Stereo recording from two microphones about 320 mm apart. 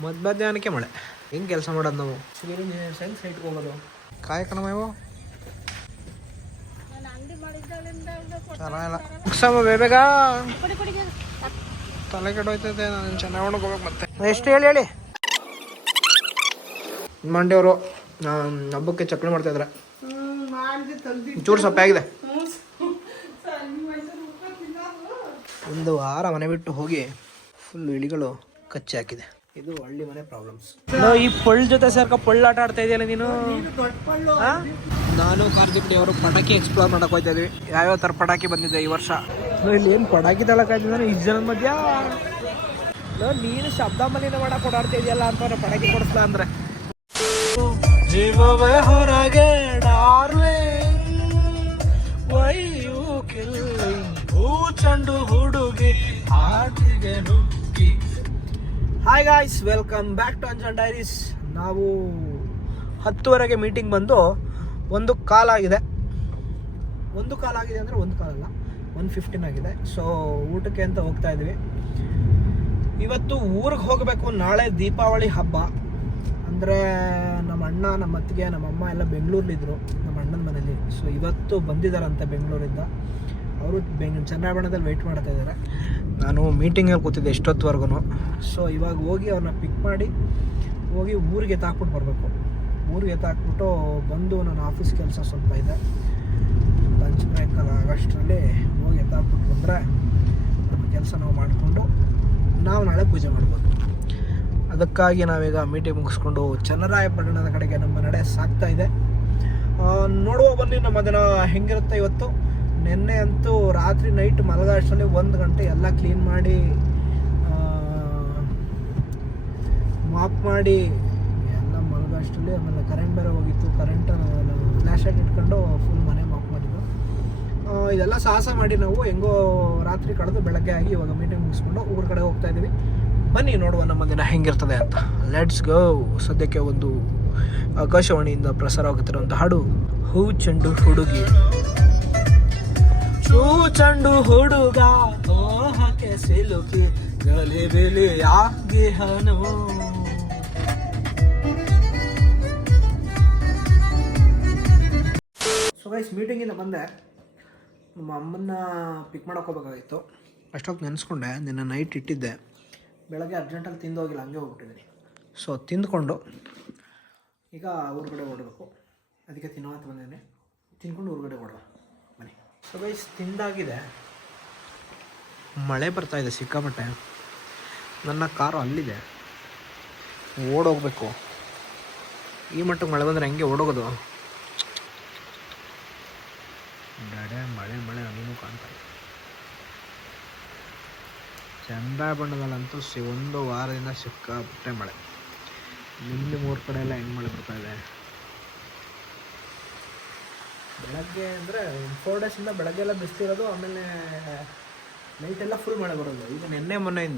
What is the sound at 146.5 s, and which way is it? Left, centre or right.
Speech, centre.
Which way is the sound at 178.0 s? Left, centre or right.
Centre.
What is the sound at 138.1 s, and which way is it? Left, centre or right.
Speech, centre.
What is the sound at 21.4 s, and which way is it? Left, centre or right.
Speech, centre.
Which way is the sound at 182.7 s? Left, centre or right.
Centre.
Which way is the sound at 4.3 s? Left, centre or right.
Centre.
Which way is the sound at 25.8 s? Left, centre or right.
Centre.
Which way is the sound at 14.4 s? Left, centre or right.
Centre.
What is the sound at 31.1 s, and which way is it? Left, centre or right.
Speech, centre.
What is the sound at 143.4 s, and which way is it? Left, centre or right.
Speech, centre.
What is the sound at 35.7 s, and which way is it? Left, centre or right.
Speech, centre.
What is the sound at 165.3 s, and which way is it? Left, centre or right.
Speech, centre.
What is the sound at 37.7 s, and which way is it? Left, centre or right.
Speech, centre.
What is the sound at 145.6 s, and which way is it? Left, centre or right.
Music, centre.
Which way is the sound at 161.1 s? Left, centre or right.
Centre.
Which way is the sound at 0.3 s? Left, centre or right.
Centre.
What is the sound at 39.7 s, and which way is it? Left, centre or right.
Speech, centre.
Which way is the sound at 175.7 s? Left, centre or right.
Centre.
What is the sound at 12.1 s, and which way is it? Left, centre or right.
Speech, centre.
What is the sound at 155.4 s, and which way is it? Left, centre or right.
Music, centre.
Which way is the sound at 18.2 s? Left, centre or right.
Centre.